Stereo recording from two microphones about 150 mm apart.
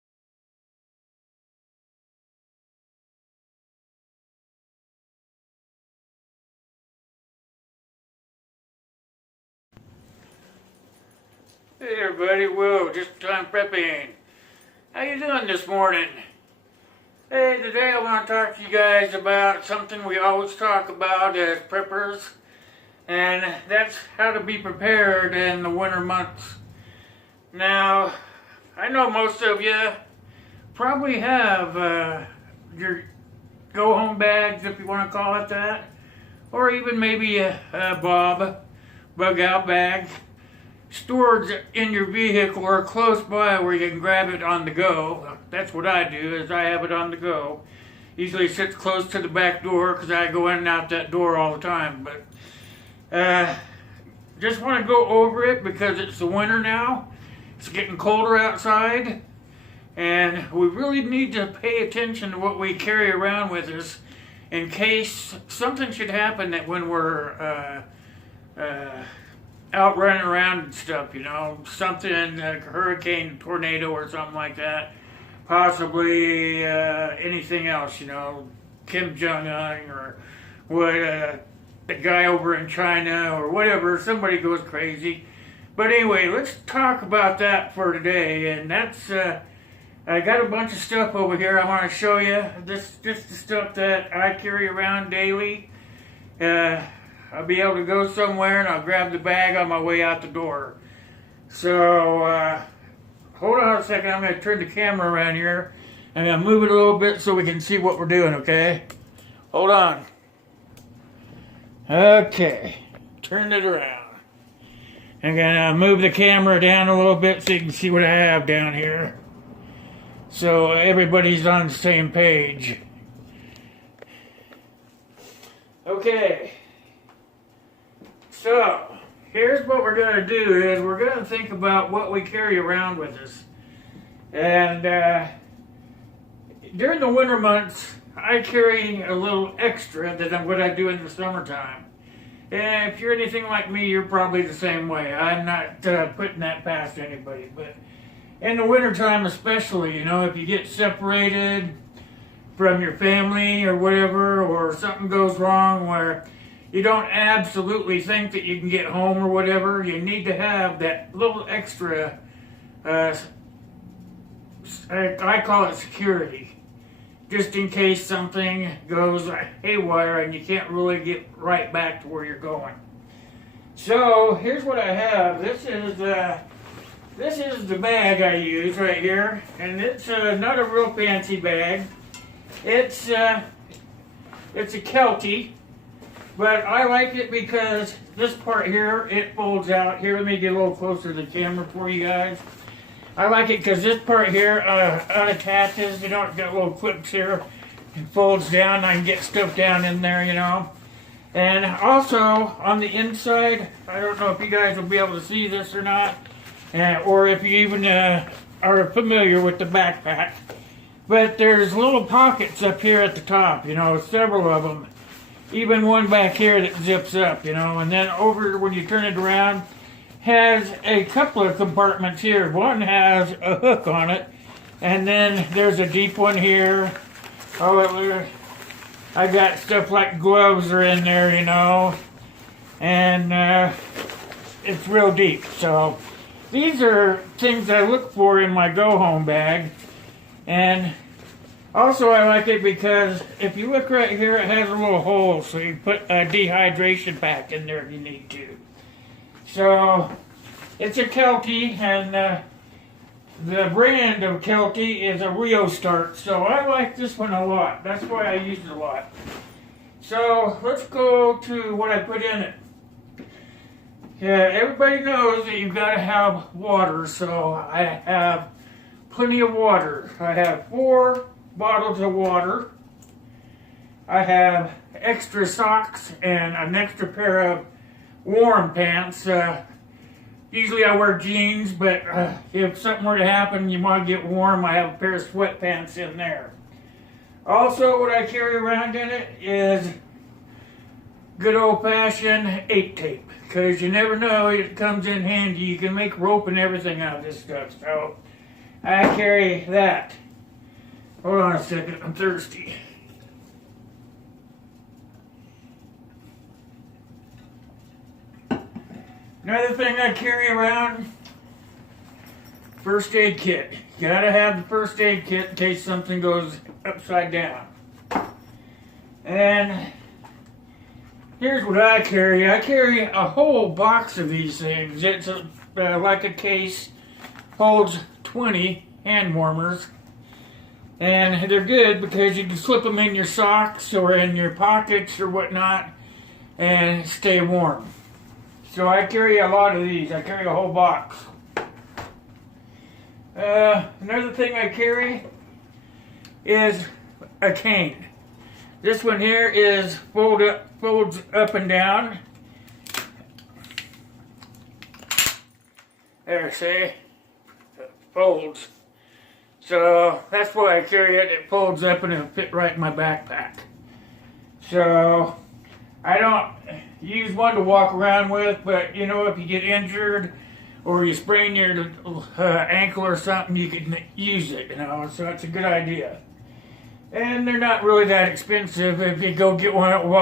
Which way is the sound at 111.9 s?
30° right (ahead or behind).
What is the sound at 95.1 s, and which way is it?
A man's voice, 10° right (ahead or behind).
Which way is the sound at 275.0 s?
20° right (ahead or behind).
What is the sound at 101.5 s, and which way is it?
A man's voice, 20° right (ahead or behind).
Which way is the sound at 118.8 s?
45° right (ahead or behind).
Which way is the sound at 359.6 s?
5° right (ahead or behind).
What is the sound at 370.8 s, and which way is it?
Speech, 35° right (ahead or behind).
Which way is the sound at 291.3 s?
20° right (ahead or behind).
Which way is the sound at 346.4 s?
20° right (ahead or behind).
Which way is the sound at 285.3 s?
10° right (ahead or behind).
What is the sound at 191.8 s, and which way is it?
Speech, 40° right (ahead or behind).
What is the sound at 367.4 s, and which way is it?
A man's voice, 5° right (ahead or behind).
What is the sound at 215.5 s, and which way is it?
Speech, 40° right (ahead or behind).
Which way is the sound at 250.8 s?
40° right (ahead or behind).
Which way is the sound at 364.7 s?
5° right (ahead or behind).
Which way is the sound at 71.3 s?
Centre (ahead or behind).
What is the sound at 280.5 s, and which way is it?
Speech, 15° right (ahead or behind).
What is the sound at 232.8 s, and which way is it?
Mantra, 45° right (ahead or behind).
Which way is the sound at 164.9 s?
15° right (ahead or behind).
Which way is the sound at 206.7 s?
30° right (ahead or behind).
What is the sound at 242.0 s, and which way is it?
Speech, 35° right (ahead or behind).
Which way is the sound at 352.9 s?
5° left (ahead or behind).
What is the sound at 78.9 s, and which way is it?
A man's voice, 10° right (ahead or behind).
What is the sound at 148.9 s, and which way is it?
Speech, 30° right (ahead or behind).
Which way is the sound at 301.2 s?
15° right (ahead or behind).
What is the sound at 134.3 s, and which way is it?
Speech, 20° right (ahead or behind).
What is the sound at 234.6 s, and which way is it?
Speech, 35° right (ahead or behind).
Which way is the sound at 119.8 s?
35° right (ahead or behind).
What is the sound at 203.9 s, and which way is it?
Speech, 20° right (ahead or behind).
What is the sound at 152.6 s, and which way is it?
A man's voice, 20° right (ahead or behind).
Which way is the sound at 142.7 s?
15° right (ahead or behind).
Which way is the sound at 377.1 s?
Centre (ahead or behind).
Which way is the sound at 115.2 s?
55° right (ahead or behind).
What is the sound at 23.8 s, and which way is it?
Speech, 10° right (ahead or behind).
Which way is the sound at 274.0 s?
5° right (ahead or behind).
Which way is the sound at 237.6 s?
35° right (ahead or behind).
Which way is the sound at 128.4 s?
15° right (ahead or behind).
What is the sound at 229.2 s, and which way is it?
Speech, 35° right (ahead or behind).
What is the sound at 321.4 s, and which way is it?
A man's voice, 15° right (ahead or behind).